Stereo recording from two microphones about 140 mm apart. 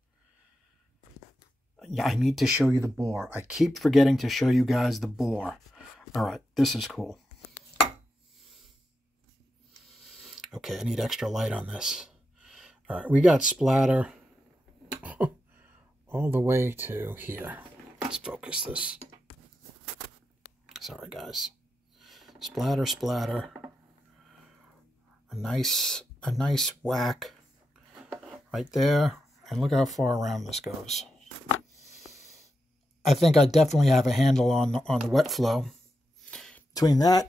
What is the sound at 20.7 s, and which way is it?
Speech, centre (ahead or behind).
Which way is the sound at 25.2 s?
Centre (ahead or behind).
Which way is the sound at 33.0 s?
Centre (ahead or behind).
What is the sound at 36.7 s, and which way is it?
Speech, 25° left (ahead or behind).